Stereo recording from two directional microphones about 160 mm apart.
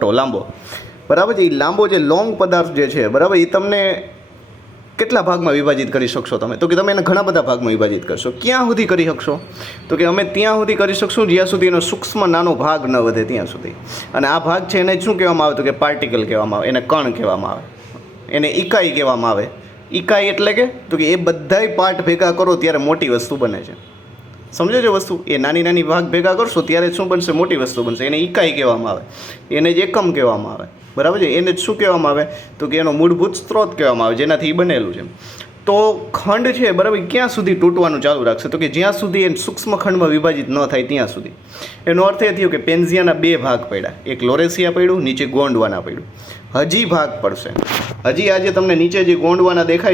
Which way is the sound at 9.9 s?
10° left (ahead or behind).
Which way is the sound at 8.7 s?
Centre (ahead or behind).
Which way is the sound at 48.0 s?
5° left (ahead or behind).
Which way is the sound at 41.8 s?
15° left (ahead or behind).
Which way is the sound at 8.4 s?
15° left (ahead or behind).